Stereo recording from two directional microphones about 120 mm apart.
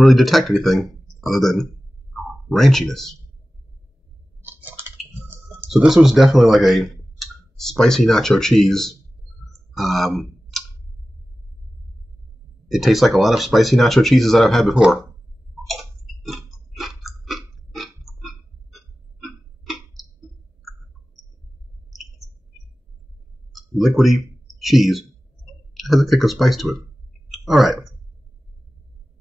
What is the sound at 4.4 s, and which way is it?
Clicking, 15° right (ahead or behind).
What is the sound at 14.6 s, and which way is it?
Speech, 5° right (ahead or behind).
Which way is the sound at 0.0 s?
Centre (ahead or behind).